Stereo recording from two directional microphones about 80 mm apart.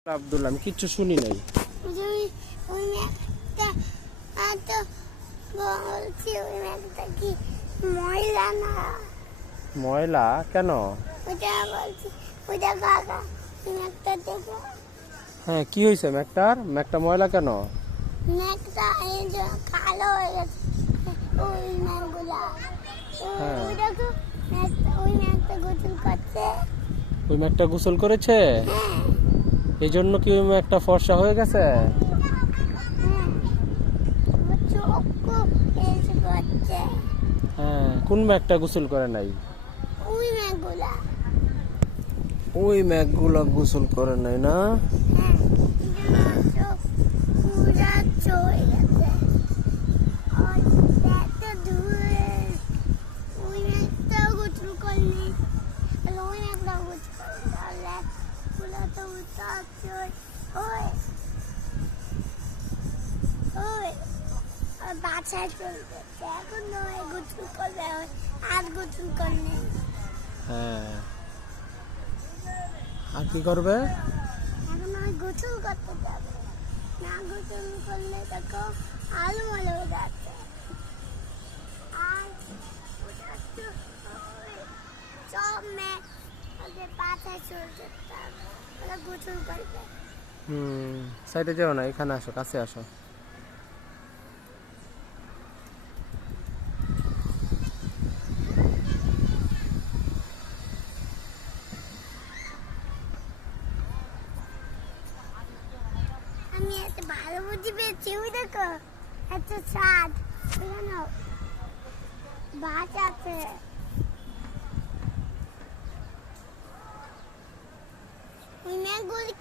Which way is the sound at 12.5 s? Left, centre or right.
Right.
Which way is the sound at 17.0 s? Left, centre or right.
Right.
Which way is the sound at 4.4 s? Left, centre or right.
Right.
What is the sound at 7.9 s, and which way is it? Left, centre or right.
Speech, right.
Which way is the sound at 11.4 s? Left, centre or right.
Right.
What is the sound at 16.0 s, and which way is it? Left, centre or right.
Speech, right.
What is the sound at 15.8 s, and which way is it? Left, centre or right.
Speech, right.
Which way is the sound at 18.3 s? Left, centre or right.
Right.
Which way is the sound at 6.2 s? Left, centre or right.
Centre.